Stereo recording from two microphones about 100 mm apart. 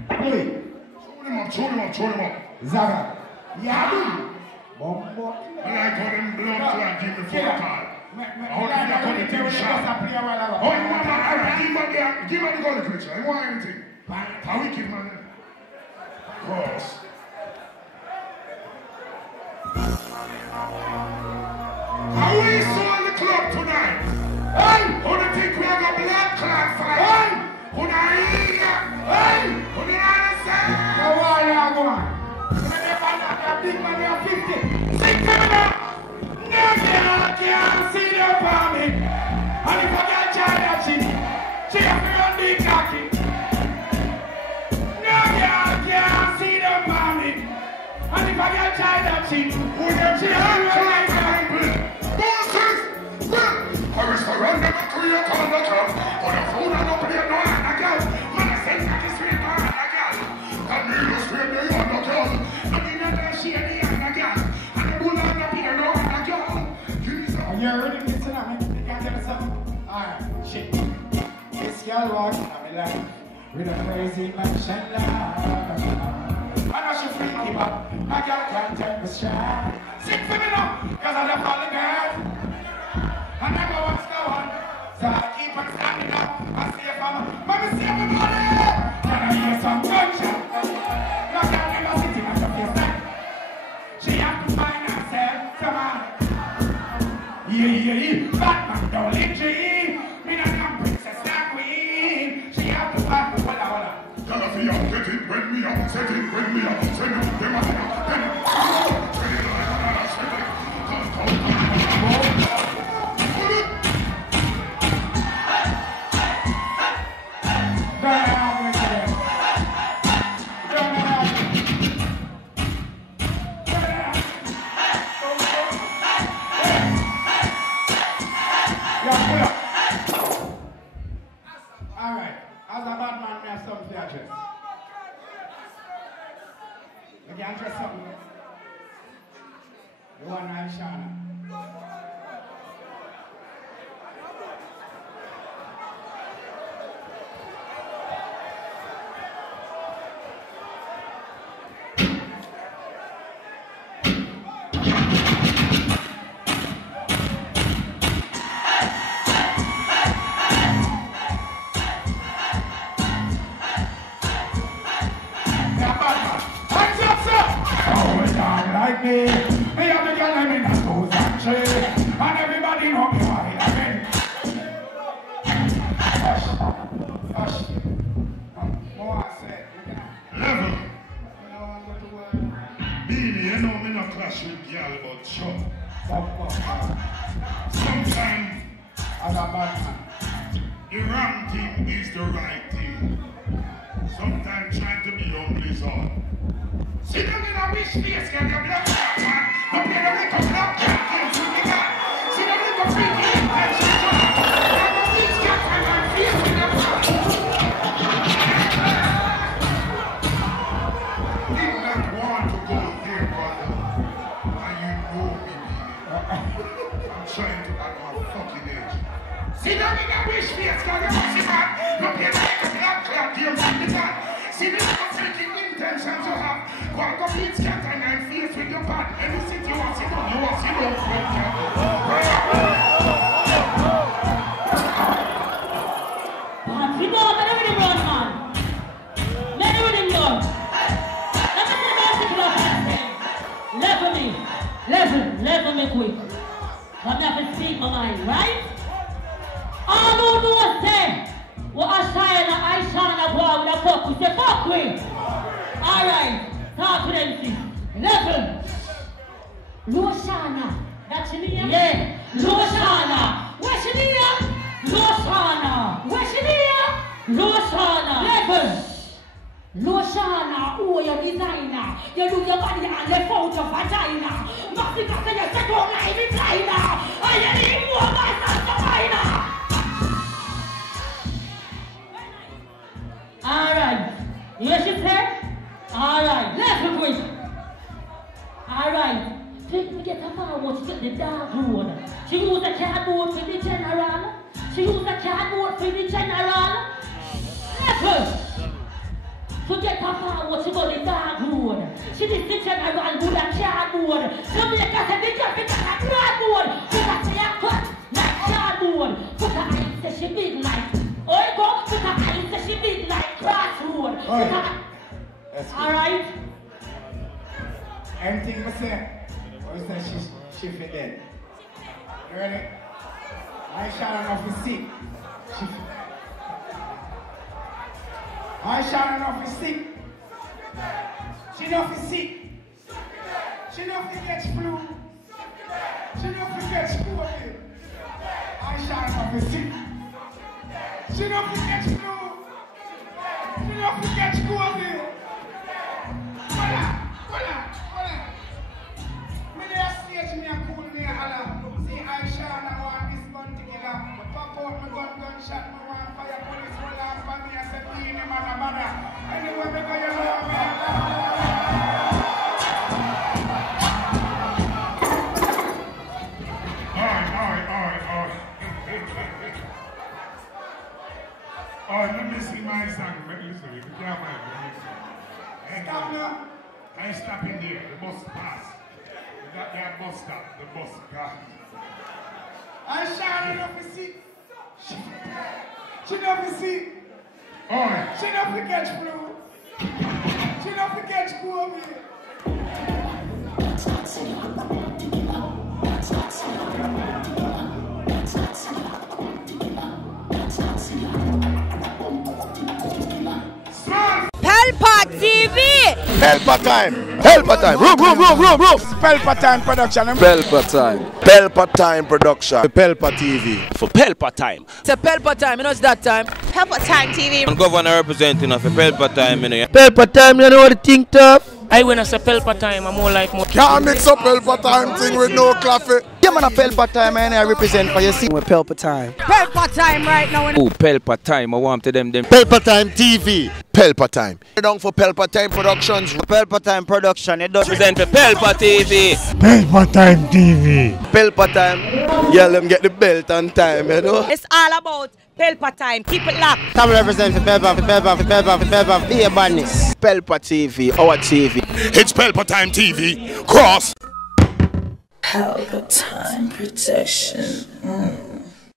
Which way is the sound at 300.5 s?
25° right (ahead or behind).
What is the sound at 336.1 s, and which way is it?
Music, 25° right (ahead or behind).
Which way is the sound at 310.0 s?
30° right (ahead or behind).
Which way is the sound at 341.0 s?
30° right (ahead or behind).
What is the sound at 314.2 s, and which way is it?
A woman's voice, 30° right (ahead or behind).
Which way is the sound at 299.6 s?
25° right (ahead or behind).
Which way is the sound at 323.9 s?
25° right (ahead or behind).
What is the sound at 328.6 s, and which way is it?
Music, 25° right (ahead or behind).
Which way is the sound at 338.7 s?
30° right (ahead or behind).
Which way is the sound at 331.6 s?
30° right (ahead or behind).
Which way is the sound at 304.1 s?
30° right (ahead or behind).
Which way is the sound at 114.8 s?
25° right (ahead or behind).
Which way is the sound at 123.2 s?
25° right (ahead or behind).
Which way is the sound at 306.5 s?
30° right (ahead or behind).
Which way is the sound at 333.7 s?
30° right (ahead or behind).